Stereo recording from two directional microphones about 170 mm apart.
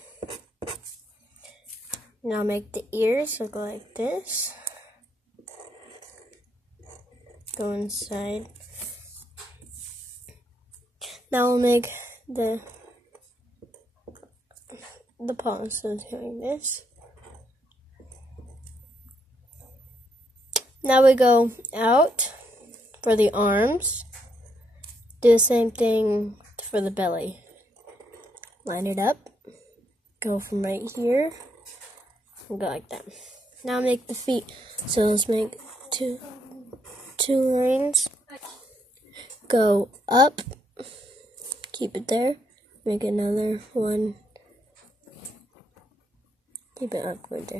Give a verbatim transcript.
Now make the ears look like this. Go inside. Now we'll make the the paws, so doing this. Now we go out for the arms. Do the same thing for the belly. Line it up. Go from right here. And go like that. Now make the feet. So let's make two two lines. Go up. Keep it there. Make another one. Keep it upward there.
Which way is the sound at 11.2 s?
15° right (ahead or behind).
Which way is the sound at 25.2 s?
5° right (ahead or behind).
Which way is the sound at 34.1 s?
25° right (ahead or behind).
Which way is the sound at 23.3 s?
10° right (ahead or behind).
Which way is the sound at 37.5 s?
10° right (ahead or behind).